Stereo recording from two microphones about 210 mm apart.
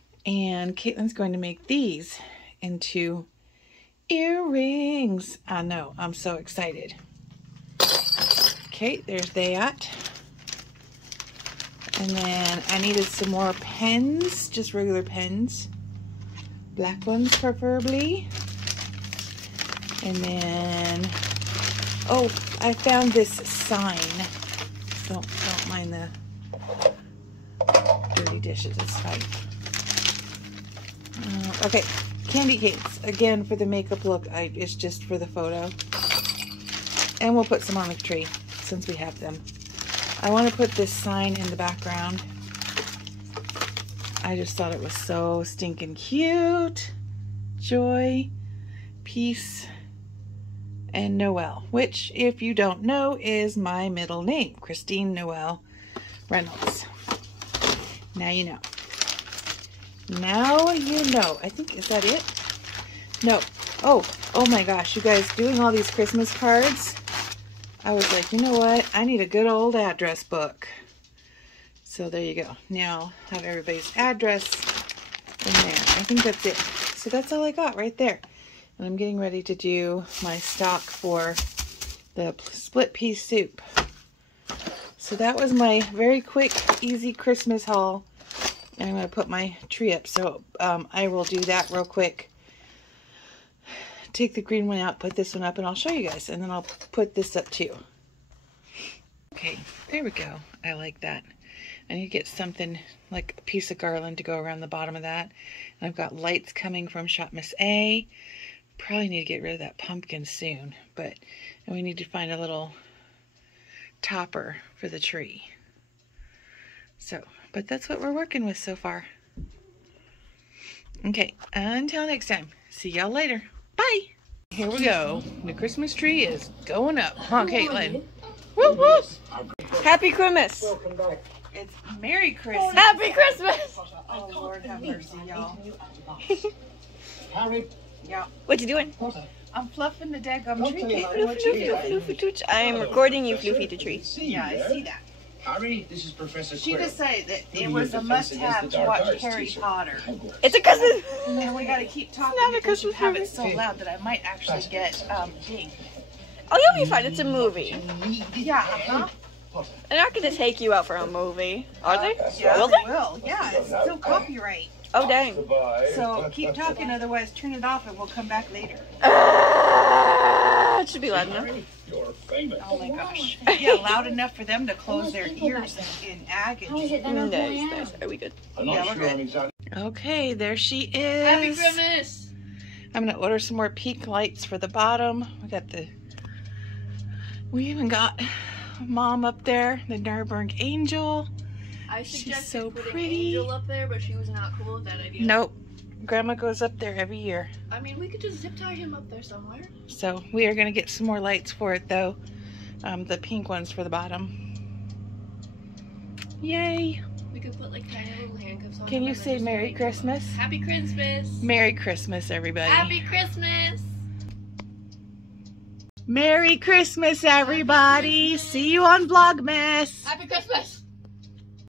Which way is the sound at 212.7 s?
50° right (ahead or behind).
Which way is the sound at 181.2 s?
50° right (ahead or behind).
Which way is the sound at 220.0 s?
25° right (ahead or behind).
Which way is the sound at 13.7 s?
10° left (ahead or behind).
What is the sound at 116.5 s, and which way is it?
Speech, 10° right (ahead or behind).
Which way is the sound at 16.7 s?
20° left (ahead or behind).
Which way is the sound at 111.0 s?
5° right (ahead or behind).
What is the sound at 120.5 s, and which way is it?
A woman's voice, 5° right (ahead or behind).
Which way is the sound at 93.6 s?
5° left (ahead or behind).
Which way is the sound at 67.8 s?
15° left (ahead or behind).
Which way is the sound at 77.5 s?
5° left (ahead or behind).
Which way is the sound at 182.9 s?
5° right (ahead or behind).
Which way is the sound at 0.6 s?
5° left (ahead or behind).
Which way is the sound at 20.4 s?
10° left (ahead or behind).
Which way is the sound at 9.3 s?
5° left (ahead or behind).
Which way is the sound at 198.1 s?
60° right (ahead or behind).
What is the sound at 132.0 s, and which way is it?
Speech, 5° right (ahead or behind).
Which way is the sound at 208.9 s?
15° right (ahead or behind).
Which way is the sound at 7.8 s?
5° right (ahead or behind).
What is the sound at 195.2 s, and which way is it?
Speech, 10° right (ahead or behind).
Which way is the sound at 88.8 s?
5° left (ahead or behind).